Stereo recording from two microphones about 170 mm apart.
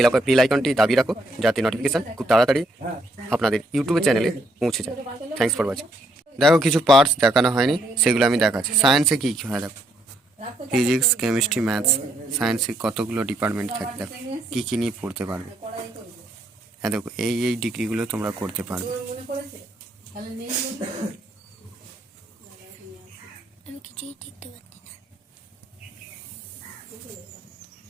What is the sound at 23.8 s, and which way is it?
Speech, 40° left (ahead or behind).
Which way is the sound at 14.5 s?
Centre (ahead or behind).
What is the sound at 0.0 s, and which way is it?
Speech, centre (ahead or behind).